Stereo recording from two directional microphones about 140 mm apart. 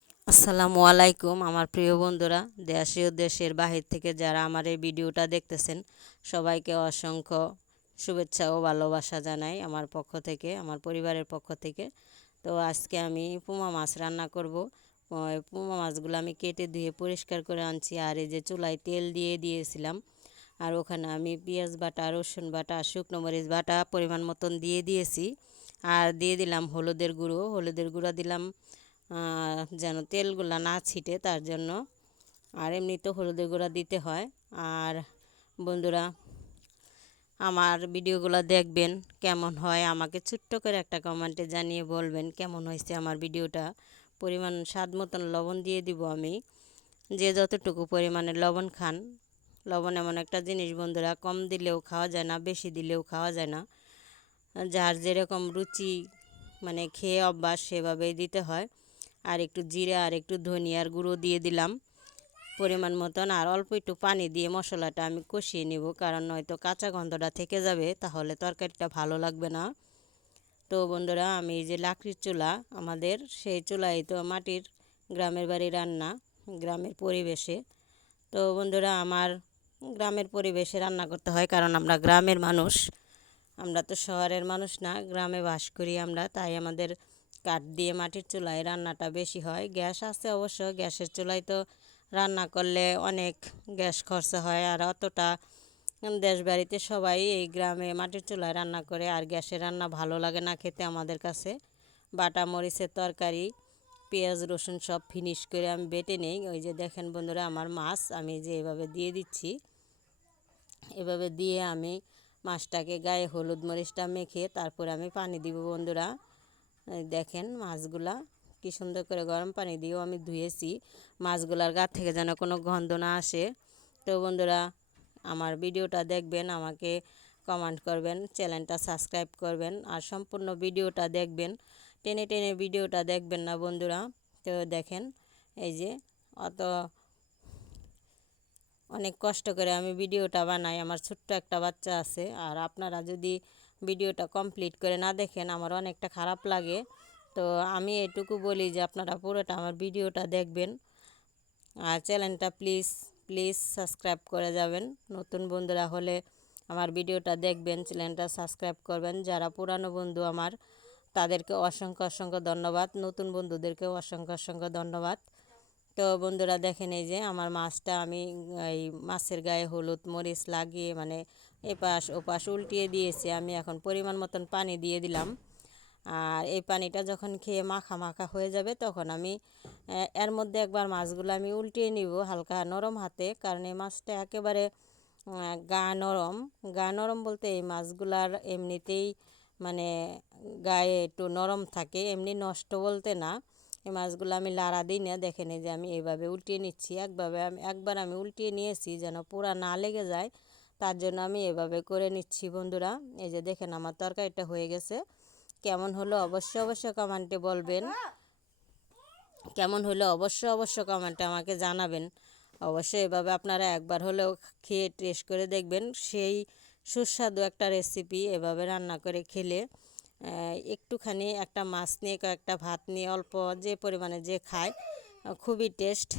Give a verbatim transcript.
আসসালামু আলাইকুম আমার প্রিয় বন্ধুরা, দেশে ও দেশের বাহির থেকে যারা আমার এই ভিডিওটা দেখতেছেন সবাইকে অসংখ্য শুভেচ্ছা ও ভালোবাসা জানাই আমার পক্ষ থেকে, আমার পরিবারের পক্ষ থেকে। তো আজকে আমি পুমা মাছ রান্না করব। পুমা মাছগুলো আমি কেটে ধুয়ে পরিষ্কার করে আনছি, আর এই যে চুলায় তেল দিয়ে দিয়েছিলাম, আর ওখানে আমি পেঁয়াজ বাটা, রসুন বাটা, শুকনো মরিচ বাটা পরিমাণ মতন দিয়ে দিয়েছি, আর দিয়ে দিলাম হলুদের গুঁড়ো। হলুদের গুঁড়ো দিলাম যেন তেলগুলো না ছিটে তার জন্য, আর এমনি তো হলুদের গুঁড়া দিতে হয়। আর বন্ধুরা, আমার ভিডিওগুলো দেখবেন, কেমন হয় আমাকে ছোট্ট করে একটা কমেন্টে জানিয়ে বলবেন কেমন হয়েছে আমার ভিডিওটা। পরিমাণ স্বাদ মতন লবণ দিয়ে দিব আমি, যে যতটুকু পরিমাণে লবণ খান। লবণ এমন একটা জিনিস বন্ধুরা, কম দিলেও খাওয়া যায় না, বেশি দিলেও খাওয়া যায় না। যার যেরকম রুচি মানে খেয়ে অভ্যাস সেভাবেই দিতে হয়। আর একটু জিরা আর একটু ধনিয়ার গুঁড়ো দিয়ে দিলাম পরিমাণ মতন, আর অল্প একটু পানি দিয়ে মশলাটা আমি কষিয়ে নেব, কারণ নয়তো কাঁচা গন্ধটা থেকে যাবে, তাহলে তরকারিটা ভালো লাগবে না। তো বন্ধুরা, আমি এই যে লাকড়ির চুলা আমাদের, সেই চুলাই তো মাটির গ্রামের বাড়ি রান্না, গ্রামের পরিবেশে। তো বন্ধুরা, আমার গ্রামের পরিবেশে রান্না করতে হয়, কারণ আমরা গ্রামের মানুষ, আমরা তো শহরের মানুষ না, গ্রামে বাস করি আমরা, তাই আমাদের কাঠ দিয়ে মাটির চুলায় রান্নাটা বেশি হয়। গ্যাস আছে অবশ্য, গ্যাসের চুলায় তো রান্না করলে অনেক গ্যাস খরচা হয়, আর অতটা দেশ বাড়িতে সবাই এই গ্রামে মাটির চুলায় রান্না করে, আর গ্যাসের রান্না ভালো লাগে না খেতে আমাদের কাছে। বাটা মরিচের তরকারি, পেঁয়াজ রসুন সব ফিনিশ করে আমি বেটে নেই। ওই যে দেখেন বন্ধুরা, আমার মাছ আমি যে এভাবে দিয়ে দিচ্ছি, এভাবে দিয়ে আমি মাছটাকে গায়ে হলুদ মরিচটা মেখে তারপরে আমি পানি দিব বন্ধুরা। দেখেন মাছগুলা কি সুন্দর করে গরম পানি দিয়েও আমি ধুয়েছি, মাছগুলার গা থেকে যেন কোনো গন্ধ না আসে। তো বন্ধুরা, আমার ভিডিওটা দেখবেন, আমাকে কমেন্ট করবেন, চ্যানেলটা সাবস্ক্রাইব করবেন, আর সম্পূর্ণ ভিডিওটা দেখবেন, টেনে টেনে ভিডিওটা দেখবেন না বন্ধুরা। তো দেখেন, এই যে অত অনেক কষ্ট করে আমি ভিডিওটা বানাই, আমার ছোট্ট একটা বাচ্চা আছে, আর আপনারা যদি ভিডিওটা কমপ্লিট করে না দেখেন আমার অনেকটা খারাপ লাগে। তো আমি এটুকু বলি যে আপনারা পুরোটা আমার ভিডিওটা দেখবেন, আর চ্যানেলটা প্লিজ প্লিজ সাবস্ক্রাইব করে যাবেন। নতুন বন্ধুরা হলে আমার ভিডিওটা দেখবেন, চ্যানেলটা সাবস্ক্রাইব করবেন। যারা পুরানো বন্ধু আমার, তাদেরকে অসংখ্য অসংখ্য ধন্যবাদ, নতুন বন্ধুদেরকেও অসংখ্য অসংখ্য ধন্যবাদ। তো বন্ধুরা দেখেন, এই যে আমার মাছটা আমি এই মাছের গায়ে হলুদ মরিচ লাগিয়ে মানে এপাশ ওপাশ উল্টিয়ে দিয়েছি। আমি এখন পরিমাণ মতন পানি দিয়ে দিলাম, আর এই পানিটা যখন খেয়ে মাখা মাখা হয়ে যাবে তখন আমি এর মধ্যে একবার মাছগুলো আমি উল্টিয়ে নিব হালকা নরম হাতে, কারণ এই মাছটা একেবারে গা নরম। গা নরম বলতে এই মাছগুলার এমনিতেই মানে গায়ে একটু নরম থাকে, এমনি নষ্ট বলতে না। এই মাছগুলো আমি লাড়া দিই না, দেখেন এই যে আমি এইভাবে উল্টিয়ে নিচ্ছি। একভাবে আমি একবার আমি উল্টিয়ে নিয়েছি যেন পুরা না লেগে যায়, তার জন্য আমি এভাবে করে নিচ্ছি বন্ধুরা। এই যে দেখেন আমার তরকারিটা হয়ে গেছে। কেমন হলো অবশ্যই অবশ্যই কমেন্টে বলবেন, কেমন হলো অবশ্যই অবশ্যই কমেন্টে আমাকে জানাবেন। অবশ্যই এভাবে আপনারা একবার হলেও খেয়ে টেস্ট করে দেখবেন, সেই সুস্বাদু একটা রেসিপি এভাবে রান্না করে খেলে। একটুখানি একটা মাছ নিয়ে কয়েকটা ভাত নিয়ে অল্প যে পরিমাণে যে খায় খুবই টেস্ট।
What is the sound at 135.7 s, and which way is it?
Speech, 45° left (ahead or behind).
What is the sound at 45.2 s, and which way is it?
Speech, 50° left (ahead or behind).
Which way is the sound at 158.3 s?
35° left (ahead or behind).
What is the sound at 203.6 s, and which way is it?
Speech, 30° left (ahead or behind).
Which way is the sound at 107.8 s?
45° left (ahead or behind).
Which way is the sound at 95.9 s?
50° left (ahead or behind).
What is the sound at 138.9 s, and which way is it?
Speech, 45° left (ahead or behind).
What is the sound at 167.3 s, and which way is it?
Speech, 25° left (ahead or behind).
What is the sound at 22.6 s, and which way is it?
Speech, 45° left (ahead or behind).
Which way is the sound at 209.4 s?
45° left (ahead or behind).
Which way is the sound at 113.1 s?
40° left (ahead or behind).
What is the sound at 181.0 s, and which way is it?
Speech, 35° left (ahead or behind).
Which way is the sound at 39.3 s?
45° left (ahead or behind).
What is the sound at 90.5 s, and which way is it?
Speech, 45° left (ahead or behind).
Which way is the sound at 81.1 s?
65° left (ahead or behind).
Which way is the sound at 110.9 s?
35° left (ahead or behind).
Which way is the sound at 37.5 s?
55° left (ahead or behind).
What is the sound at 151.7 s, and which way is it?
Speech, 45° left (ahead or behind).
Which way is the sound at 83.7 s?
45° left (ahead or behind).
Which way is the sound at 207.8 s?
15° left (ahead or behind).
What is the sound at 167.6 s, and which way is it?
Speech, 35° left (ahead or behind).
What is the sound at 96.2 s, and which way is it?
Speech, 45° left (ahead or behind).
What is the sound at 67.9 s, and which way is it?
Speech, 55° left (ahead or behind).